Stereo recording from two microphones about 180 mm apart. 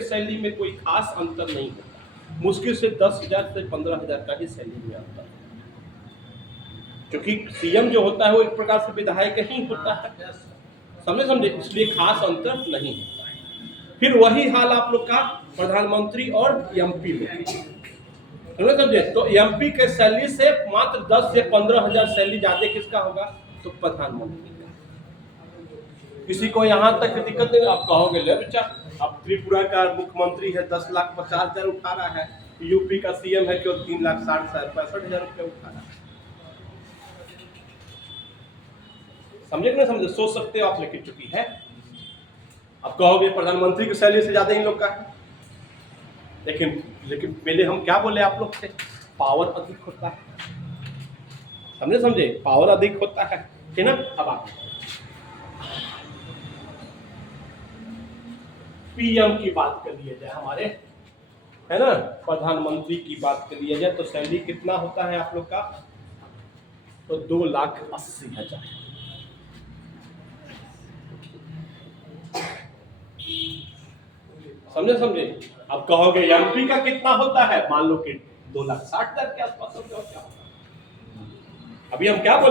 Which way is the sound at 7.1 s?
35° right (ahead or behind).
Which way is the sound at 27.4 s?
25° left (ahead or behind).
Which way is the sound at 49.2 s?
20° right (ahead or behind).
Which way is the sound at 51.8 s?
50° right (ahead or behind).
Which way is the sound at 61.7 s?
15° left (ahead or behind).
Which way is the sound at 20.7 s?
35° right (ahead or behind).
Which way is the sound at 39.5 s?
35° left (ahead or behind).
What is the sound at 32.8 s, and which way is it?
A man's voice, 10° left (ahead or behind).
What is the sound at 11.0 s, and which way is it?
A man's voice, 35° right (ahead or behind).